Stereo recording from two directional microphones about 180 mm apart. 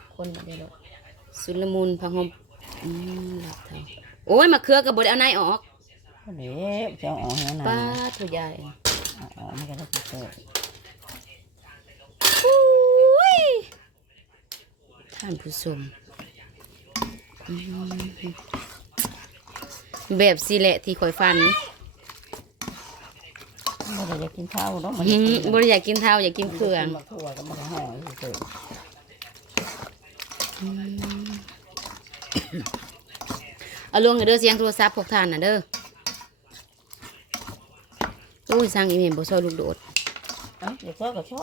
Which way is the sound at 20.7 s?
50° right (ahead or behind).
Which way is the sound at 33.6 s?
45° right (ahead or behind).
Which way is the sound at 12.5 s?
45° right (ahead or behind).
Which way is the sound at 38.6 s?
50° right (ahead or behind).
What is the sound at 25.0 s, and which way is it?
A woman's voice, 45° right (ahead or behind).